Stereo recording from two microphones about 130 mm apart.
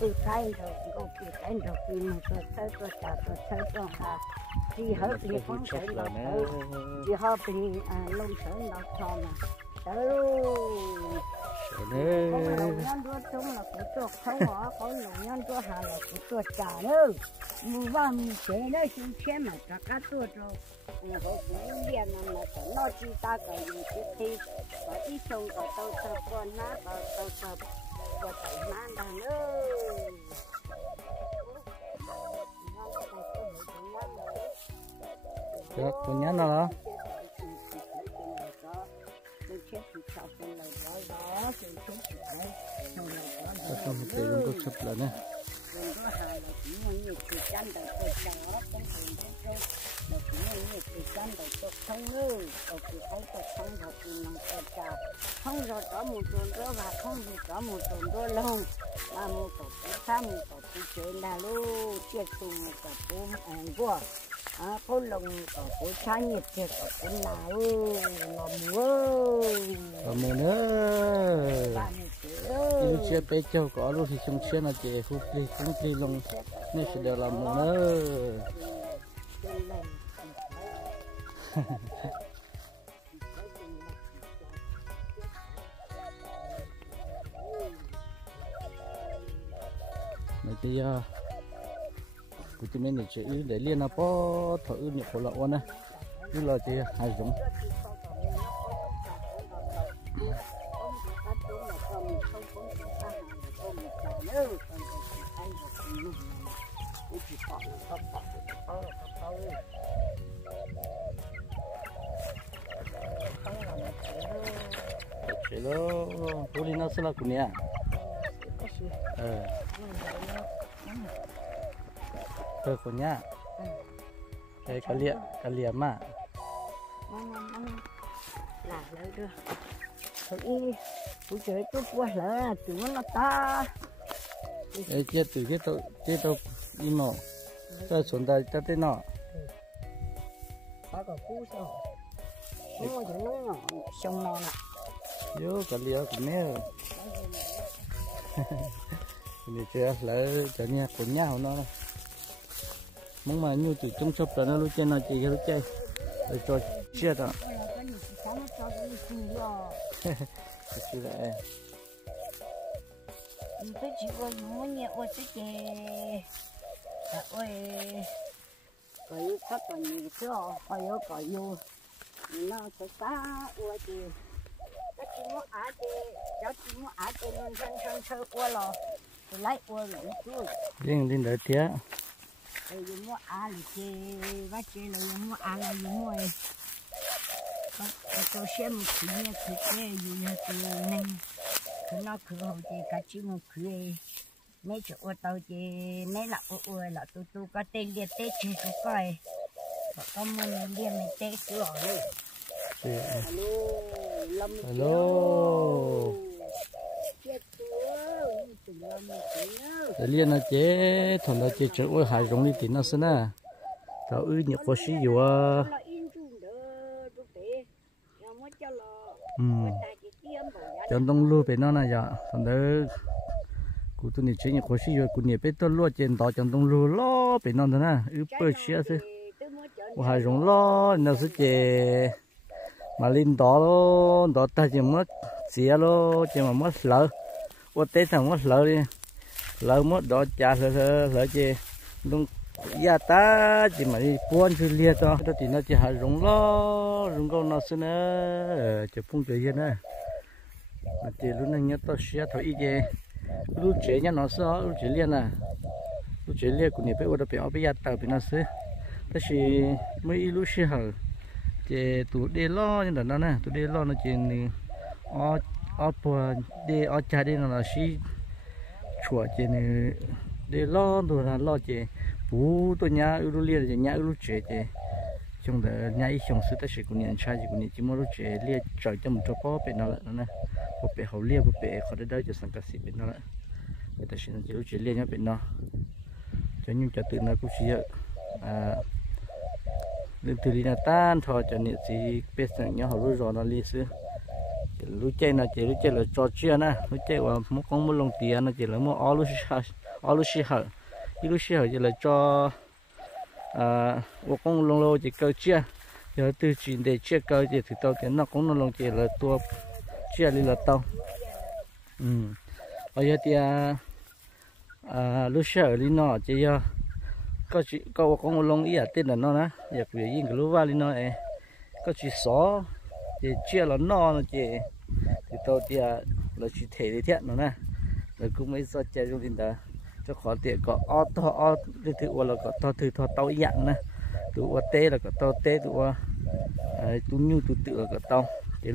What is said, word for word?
Từ tay rồi, go từ tay rồi, từ một cái tay rồi, cả rồi, tay rồi ha. Thì hết thì không thể nào tới, thì họ thì lông sợi nào tròn à, tới luôn. Có lồng nhăn đua trống là của chuột thấu hả, có lồng nhăn đua hà là của chuột trả nữa. Mùa vàng mùa chế đấy chúng xem mà cả cá chuột rồi. Nhà họ cũng liền mà mà nó chỉ ta cả những cái thì có ít sông có tàu sập con má có tàu sập có tàu má đàn nữa. Được, con nhắn nào đó. Có xong một tí cũng có sụp lại nè. Không rồi có một tuần đó và không rồi có một tuần đó lâu mà một tổ xa một tổ chơi là luôn tiết tùng một cái bố ăn qua à có lồng có bố xa nhiệt thì có con nào nó mua có mua nữa nhưng xe bé châu có luôn thì trong xe là chị phút đi không đi lồng nên sẽ đều làm mua nữa này thì của chúng mình chỉ để liên nó có thở nhập khẩu lậu này như là thì hai giống chỉ lo tôi đi nó sẽ là của nhá ờ của nhá cái cá liệm cá liệm mà là lấy đưa thôi tôi chơi tôi qua là chúng nó ta để chết từ cái tội cái tội đi mỏ ta xuống đây ta tới nọ có cả cú sao nó chỉ nó nhỏ sông non à vô cá liệm của mẹ này chưa lấy cho nhà của nhau nó muốn mà như từ trong shop rồi nó lúc trên nó chỉ cái lúc chơi rồi cho chia đó chứ lại tôi chỉ có muốn nhẹ ôi chứ kì ôi cái các bạn nhìn chứ họ có có vô nó sẽ ta ôi thì cái chỉ muốn ăn thì cháu chỉ muốn ăn thì nên chân chân chơi ôi rồi lấy ôi rồi riêng lên đợi tía Yung mo alike, vache la yung mo ala yung mo eh. Ito siya mo kuya kuya yung nato neng kuna kuho je kachi mo kuya. Necho otau je nela o la tu tu ka te le te che ko kai. Kamu ni me te su alo. Hello, lam. Hello. Liên nó chế thằng nó chế chữ ôi hải rong đi thì nó sẽ nè rồi ư nhiều có xí nhiều à cho đông lưu về nó này giờ thằng đó cụ tôi này chế nhiều có xí nhiều cụ nhiều biết tôi luôn trên đó cho đông lưu lo về nó nè ư bơi xía thế hải rong lo nó sẽ chế mà lên đó lo đó ta chỉ mất xía lo chỉ mà mất lỡ qua tết thằng mất lỡ đi lỡ mất đó chả lỡ lỡ lỡ chứ đúng gia ta chỉ mà đi buôn chứ liệt đó đó thì nó chỉ hại rong lo rong con nó xin nữa chỉ phun chơi hết nữa thì lúc này nhớ tao xé thôi ý chứ lúc chơi nhá nó sao lúc chơi liệt à lúc chơi liệt cũng nhiều bé ở đó bé ở bé gia tao bé nó xí đó thì mấy lúc xé hở chỉ tụi đi lo như là nó nè tụi đi lo nó chỉ ở ở bờ đi ở cha đi nó là xí chùa chỉ này để lo rồi là lo chỉ bố tôi nhà ưu liệt thì nhà ưu chế chỉ trong đó nhà ít trong sự ta sẽ cũng nhận sai chỉ cũng nhận chỉ muốn chế liệt trời cho một chỗ bó bên nó lại nè bó bên hậu liệt bó bên khỏi đến đây cho sang cái gì bên nó lại người ta sẽ chỉ chế liệt nhá bên nó cho nhưng cho tự nó cũng chỉ à lên từ đi là tan thôi cho nên chỉ biết rằng nhá họรู้rồi nó liệt xứ lúc chơi nó chỉ lúc chơi là trò chơi nè lúc chơi và một con một lồng tiền nó chỉ là một all lúc xí all lúc xí hở lúc xí hở chỉ là cho à một con lồng lô chỉ câu chơi giờ từ chuyện để chơi câu chỉ từ tao cái nó cũng nó lồng chỉ là tua chơi đi là tao ừ bây giờ thì à lúc xí hở đi nó chỉ giờ có chỉ có một con lồng ý à tên là nó nè giờ bây giờ cái lúc vào đi nó ấy có chỉ xó thì chia là no nó chỉ thì tôi thì là chỉ thể để thiện nó nè rồi cũng mấy do chơi trong दिन đó cho khó tiện có o to o thì thứ là có to thứ to tao dạng nè tụ tê là có to tê tụ tụ nhu tụ tự là có tao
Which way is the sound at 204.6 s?
35° left (ahead or behind).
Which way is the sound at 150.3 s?
15° right (ahead or behind).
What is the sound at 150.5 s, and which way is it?
Speech, 30° right (ahead or behind).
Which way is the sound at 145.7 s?
20° right (ahead or behind).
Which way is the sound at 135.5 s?
30° right (ahead or behind).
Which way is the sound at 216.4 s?
90° right.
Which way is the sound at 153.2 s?
35° right (ahead or behind).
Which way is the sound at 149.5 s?
25° right (ahead or behind).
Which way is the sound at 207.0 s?
85° right.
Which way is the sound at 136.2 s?
15° right (ahead or behind).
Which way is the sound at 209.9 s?
35° left (ahead or behind).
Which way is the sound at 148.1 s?
25° right (ahead or behind).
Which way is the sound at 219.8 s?
60° right (ahead or behind).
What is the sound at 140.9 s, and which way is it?
Speech, 5° right (ahead or behind).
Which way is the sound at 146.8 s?
85° left.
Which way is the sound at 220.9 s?
25° left (ahead or behind).